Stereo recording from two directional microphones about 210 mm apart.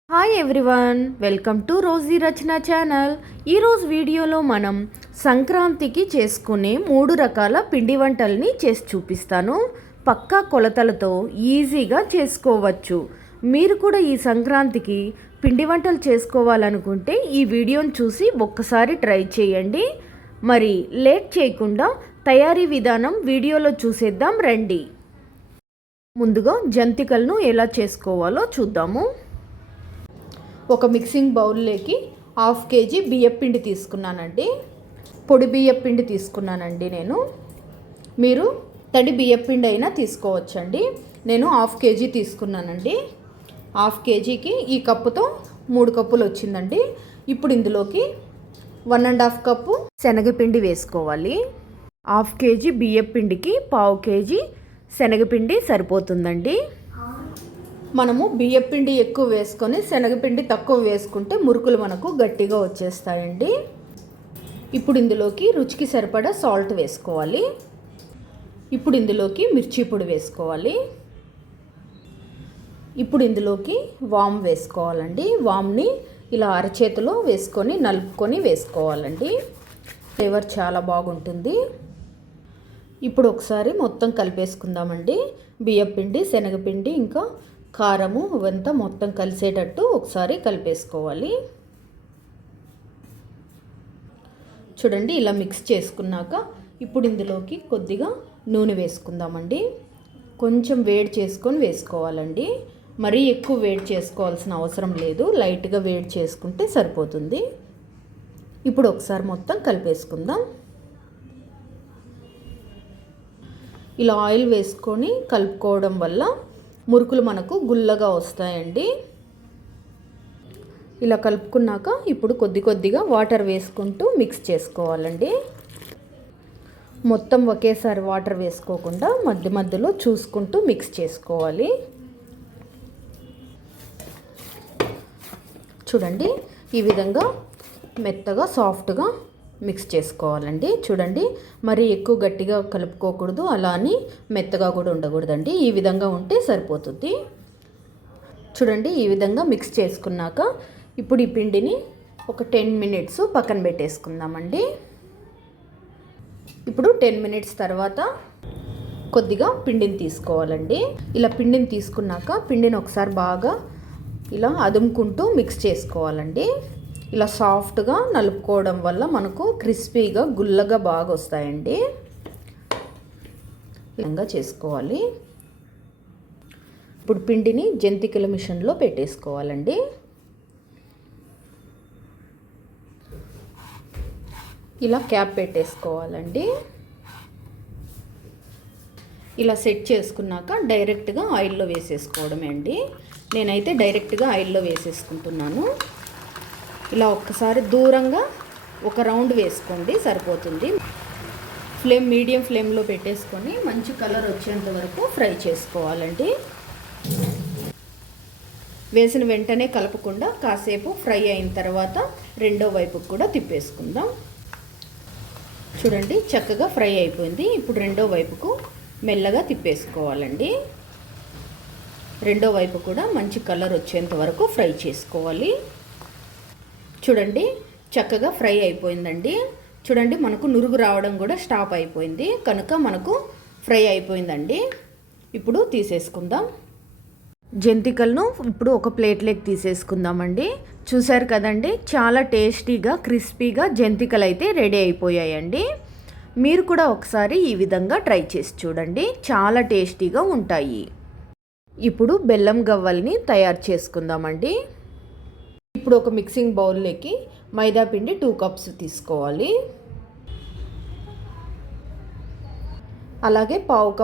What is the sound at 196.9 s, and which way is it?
A woman's voice, 35° right (ahead or behind).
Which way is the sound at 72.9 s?
20° right (ahead or behind).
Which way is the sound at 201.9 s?
30° right (ahead or behind).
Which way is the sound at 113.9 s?
20° right (ahead or behind).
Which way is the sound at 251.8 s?
10° right (ahead or behind).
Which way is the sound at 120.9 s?
10° right (ahead or behind).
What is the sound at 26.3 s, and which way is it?
A woman's voice, 10° right (ahead or behind).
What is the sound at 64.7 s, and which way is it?
A woman's voice, 25° right (ahead or behind).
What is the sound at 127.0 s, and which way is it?
A woman's voice, 5° right (ahead or behind).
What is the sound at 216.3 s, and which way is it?
A woman's voice, 35° right (ahead or behind).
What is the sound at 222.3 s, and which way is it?
A woman's voice, 40° right (ahead or behind).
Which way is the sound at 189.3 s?
30° right (ahead or behind).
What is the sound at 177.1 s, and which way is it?
A woman's voice, 5° right (ahead or behind).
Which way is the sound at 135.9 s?
10° right (ahead or behind).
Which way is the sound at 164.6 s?
15° right (ahead or behind).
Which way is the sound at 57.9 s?
20° right (ahead or behind).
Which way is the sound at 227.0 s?
35° right (ahead or behind).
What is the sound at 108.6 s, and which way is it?
A woman's voice, 15° right (ahead or behind).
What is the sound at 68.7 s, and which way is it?
A woman's voice, 20° right (ahead or behind).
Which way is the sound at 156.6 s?
20° right (ahead or behind).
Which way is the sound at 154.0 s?
10° right (ahead or behind).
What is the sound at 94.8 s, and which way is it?
A woman's voice, 25° right (ahead or behind).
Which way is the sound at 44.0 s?
25° right (ahead or behind).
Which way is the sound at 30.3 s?
20° right (ahead or behind).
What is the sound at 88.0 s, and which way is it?
A woman's voice, 20° right (ahead or behind).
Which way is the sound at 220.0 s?
40° right (ahead or behind).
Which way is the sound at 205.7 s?
15° right (ahead or behind).